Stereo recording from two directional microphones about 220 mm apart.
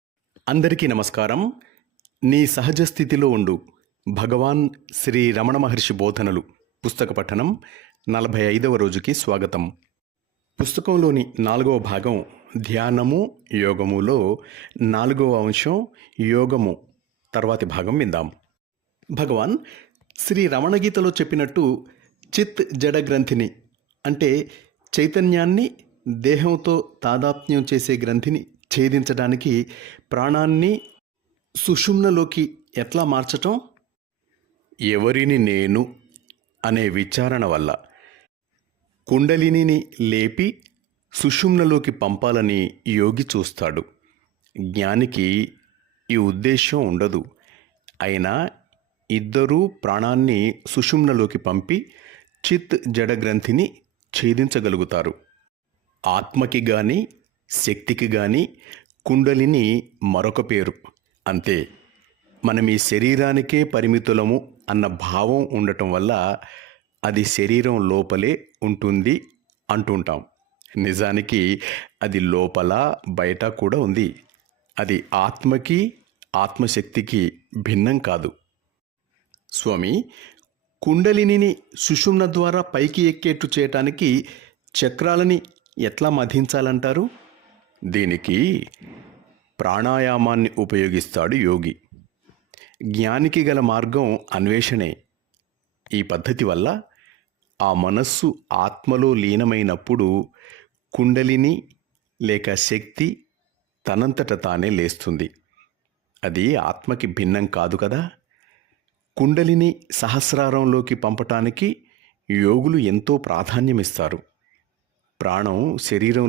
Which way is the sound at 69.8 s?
50° right (ahead or behind).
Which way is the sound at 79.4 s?
50° right (ahead or behind).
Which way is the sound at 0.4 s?
45° right (ahead or behind).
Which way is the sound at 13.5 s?
50° right (ahead or behind).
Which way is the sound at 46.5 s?
50° right (ahead or behind).